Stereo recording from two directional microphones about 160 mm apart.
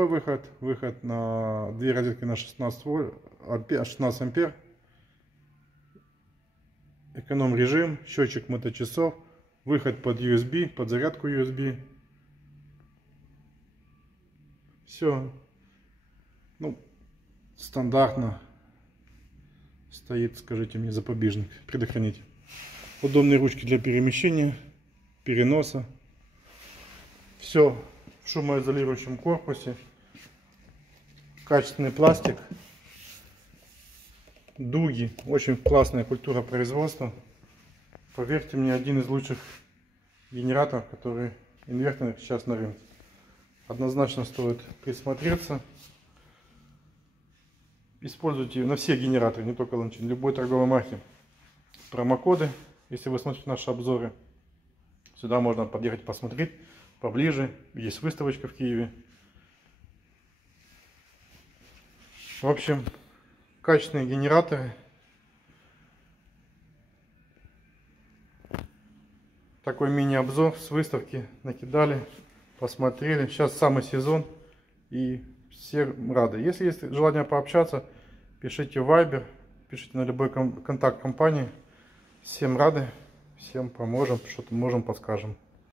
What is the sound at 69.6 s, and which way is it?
Speech, centre (ahead or behind).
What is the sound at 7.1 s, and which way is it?
Speech, 20° right (ahead or behind).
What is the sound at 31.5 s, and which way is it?
A man's voice, 20° right (ahead or behind).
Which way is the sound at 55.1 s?
10° right (ahead or behind).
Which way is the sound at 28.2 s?
15° right (ahead or behind).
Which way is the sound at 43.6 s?
20° right (ahead or behind).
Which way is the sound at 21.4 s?
25° right (ahead or behind).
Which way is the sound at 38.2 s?
15° right (ahead or behind).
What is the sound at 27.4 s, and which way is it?
A man's voice, 30° right (ahead or behind).